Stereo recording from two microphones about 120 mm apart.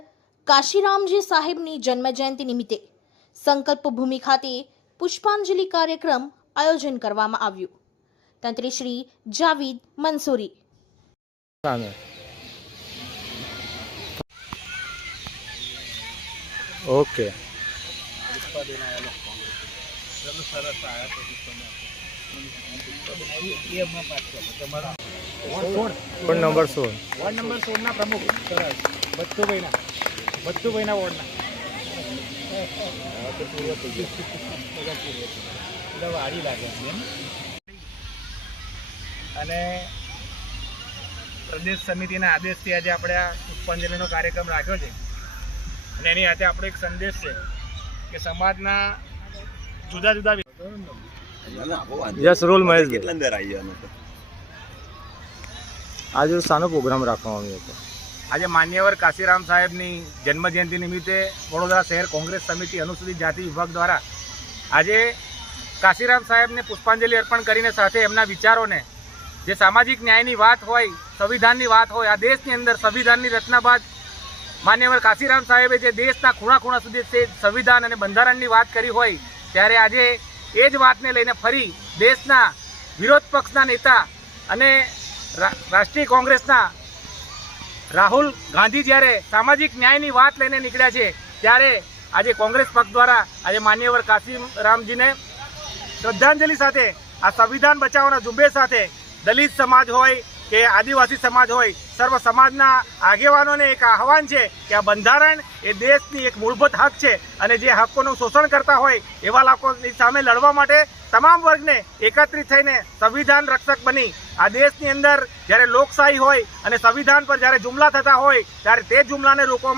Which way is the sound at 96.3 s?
30° left (ahead or behind).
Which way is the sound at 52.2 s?
20° left (ahead or behind).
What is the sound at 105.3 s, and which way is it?
Speech, 35° left (ahead or behind).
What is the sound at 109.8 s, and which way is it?
Speech, 30° left (ahead or behind).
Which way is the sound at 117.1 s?
15° left (ahead or behind).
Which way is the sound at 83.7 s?
30° left (ahead or behind).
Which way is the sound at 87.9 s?
20° left (ahead or behind).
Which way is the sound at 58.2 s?
20° left (ahead or behind).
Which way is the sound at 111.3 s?
35° left (ahead or behind).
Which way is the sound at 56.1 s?
20° left (ahead or behind).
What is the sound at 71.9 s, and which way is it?
Speech, 20° left (ahead or behind).